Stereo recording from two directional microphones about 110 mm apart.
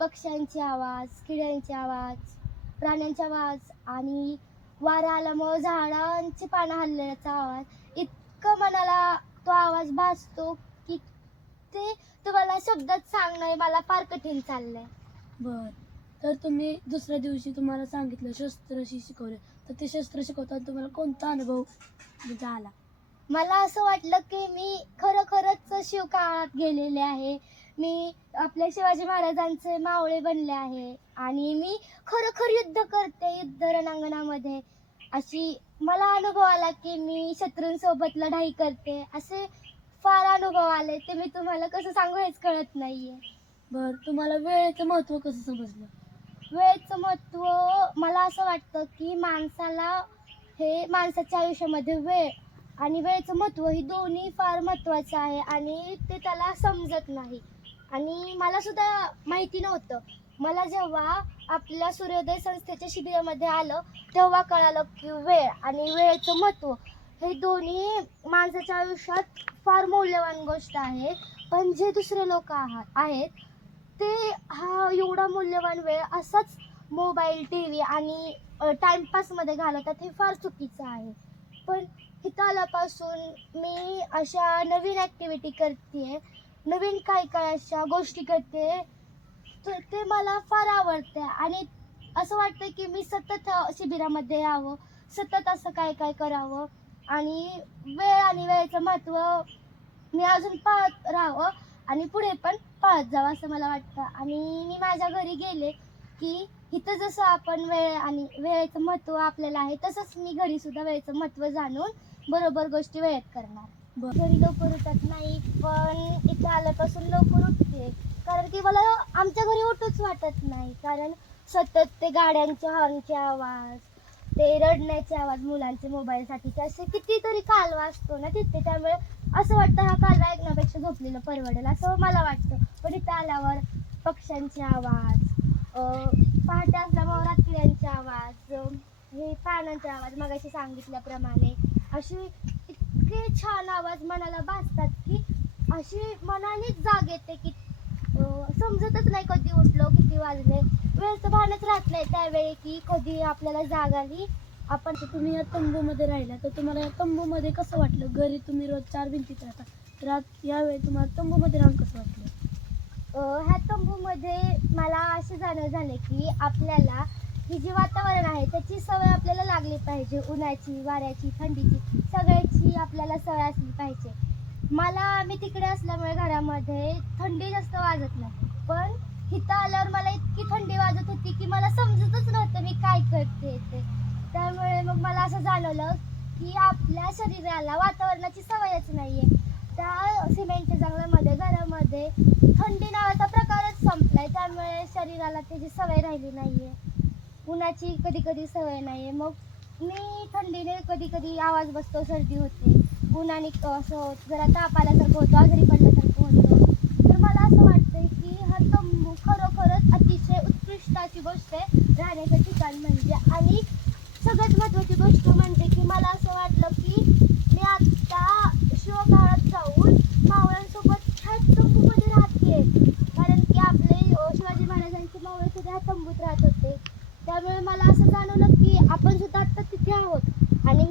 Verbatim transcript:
पक्ष्यांचे आवाज, किड्यांचे आवाज, प्राण्यांचे आवाज आणि वारा आल्यामुळं झाडांची पानं हलल्याचा आवाज, इतकं मनाला तो आवाज भासतो की ते तुम्हाला शब्दात सांगणं मला फार कठीण चाललंय. बर, तर तुम्ही दुसऱ्या दिवशी तुम्हाला सांगितलं शस्त्रशी शिकवले, तर ते शस्त्र शिकवताना तुम्हाला कोणता अनुभव म्हणजे आला? मला असं वाटलं की मी खरोखरच शिवकाळात गेलेले आहे, मी आपल्या शिवाजी महाराजांचे मावळे बनले आहे आणि मी खरोखर युद्ध करते युद्ध रणांगणामध्ये, अशी मला अनुभव आला की मी शत्रूंसोबत लढाई करते. असे फार अनुभव आले, ते मी तुम्हाला कसं सांगू हेच कळत नाहीये. बर, तुम्हाला वेळेचं महत्त्व कसं समजलं? वेळेचं महत्त्व मला असं वाटतं की माणसाला हे माणसाच्या आयुष्यामध्ये वेळ आणि वेळेचं महत्त्व ही दोन्ही फार महत्त्वाचं आहे आणि ते त्याला समजत नाही. आणि मला सुद्धा माहिती नव्हतं. मला जेव्हा आपल्या सूर्योदय संस्थेच्या शिबिरामध्ये आलं तेव्हा कळालं की वेळ आणि वेळेचं महत्त्व हे दोन्ही माणसाच्या आयुष्यात फार मौल्यवान गोष्ट आहे. पण जे दुसरे लोक आहेत ते हा एवढा मौल्यवान वेळ असाच मोबाईल, टी व्ही आणि टाईमपासमध्ये घालवतात, हे फार चुकीचं आहे. पण इथं आल्यापासून मी अशा नवीन ॲक्टिव्हिटी करते, नवीन काय काय अशा गोष्टी करते, ते मला फार आवडते आणि असं वाटतं की मी सतत शिबिरामध्ये यावं, सतत असं काय काय करावं आणि वेळ आणि वेळेचं महत्त्व मी अजून पाळत राहावं आणि पुढे पण पाळत जावं असं मला वाटतं. आणि मी माझ्या घरी गेले की इथं जसं आपण वेळ आणि वेळेचं महत्त्व आपल्याला आहे तसंच मी घरी सुद्धा वेळेचं महत्त्व जाणून बरोबर गोष्टी वेळेत करणार. घरी लवकर उठत नाही पण इथं आल्यापासून लवकर उठते, कारण की मला आमच्या घरी उठूच वाटत नाही, कारण सतत ते गाड्यांचे हॉर्नचे आवाज, ते रडण्याचे आवाज, मुलांचे मोबाईलसाठीचे, असे कितीतरी कालवा असतो ना तिथे, त्यामुळे असं वाटतं हा कालवा ऐकण्यापेक्षा झोपलेलं परवडेल असं मला वाटतं. पण इथं आल्यावर पक्ष्यांचे आवाज, पहाटे असल्यामुळे रात्र्यांचे आवाज, हे पानांचे आवाज मगाशी सांगितल्याप्रमाणे असे इतके छान आवाज मनाला भासतात की अशी मनानेच जाग येते की समजतच नाही कधी उठलो किती वाजले, वेळचं भानच राहत नाही त्यावेळी की कधी आपल्याला जाग आली. आपण तुम्ही या तंबूमध्ये राहिला तर तुम्हाला या तंबूमध्ये कसं वाटलं? घरी तुम्ही रोज चार भिंतीत राहता, तर यावेळी तुम्हाला तंबूमध्ये राहून कसं वाटलं? ह्या तंबूमध्ये मला असे जाणीव झाले की आपल्याला ही जी वातावरण आहे त्याची सवय आपल्याला लागली पाहिजे, उन्हाची, वाऱ्याची, थंडीची, सगळ्याची आपल्याला सवय असली पाहिजे. मला मी तिकडे असल्यामुळे घरामध्ये थंडी जास्त वाजत नाही, पण इथं आल्यावर मला इतकी थंडी वाजत होती की मला समजतच नव्हतं मी काय करते ते. त्यामुळे मग मला असं जाणवलं की आपल्या शरीराला वातावरणाची सवयच नाही आहे. त्या सिमेंटच्या जंगलामध्ये घरामध्ये थंडी नावाचा प्रकारच संपलाय, त्यामुळे शरीराला त्याची सवय राहिली नाही आहे, उन्हाची कधी कधी सवय नाही आहे. मग मी थंडीने कधी कधी आवाज बसतो, सर्दी होते, उन्हाने असं जरा ताप आल्यासारखं होतं, आजारी पडल्यासारखं होतं. तर मला असं वाटतंय की हा तंबू खरोखरच अतिशय उत्कृष्टाची गोष्ट आहे राहण्याचं ठिकाण म्हणजे. आणि सगळ्यात महत्त्वाची गोष्ट म्हणजे की मला असं वाटलं की मी आत्ता शिवकाळात जाऊन मावळ्यांसोबत ह्या तंबूमध्ये राहते, कारण की आपले शिवाजी महाराजांचे मावळे सुद्धा ह्या तंबूत राहत होते. त्यामुळे मला असं जाणवलं की आपण सुद्धा आत्ता तिथे आहोत आणि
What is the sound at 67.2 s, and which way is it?
A woman's voice, 30° left (ahead or behind).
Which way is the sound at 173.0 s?
10° left (ahead or behind).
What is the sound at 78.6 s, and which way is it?
A child's voice, 25° left (ahead or behind).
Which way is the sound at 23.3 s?
30° left (ahead or behind).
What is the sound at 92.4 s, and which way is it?
Speech, 35° left (ahead or behind).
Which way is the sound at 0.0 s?
30° left (ahead or behind).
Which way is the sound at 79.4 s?
30° left (ahead or behind).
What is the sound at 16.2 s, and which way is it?
A child's voice, 30° left (ahead or behind).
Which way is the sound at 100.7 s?
30° left (ahead or behind).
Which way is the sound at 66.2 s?
5° left (ahead or behind).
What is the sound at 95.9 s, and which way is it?
A child's voice, 25° left (ahead or behind).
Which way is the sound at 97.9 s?
30° left (ahead or behind).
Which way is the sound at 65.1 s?
20° left (ahead or behind).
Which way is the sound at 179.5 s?
5° left (ahead or behind).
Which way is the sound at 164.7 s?
10° left (ahead or behind).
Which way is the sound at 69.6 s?
25° left (ahead or behind).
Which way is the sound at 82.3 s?
30° left (ahead or behind).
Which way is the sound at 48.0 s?
30° left (ahead or behind).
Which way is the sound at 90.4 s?
30° left (ahead or behind).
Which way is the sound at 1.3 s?
30° left (ahead or behind).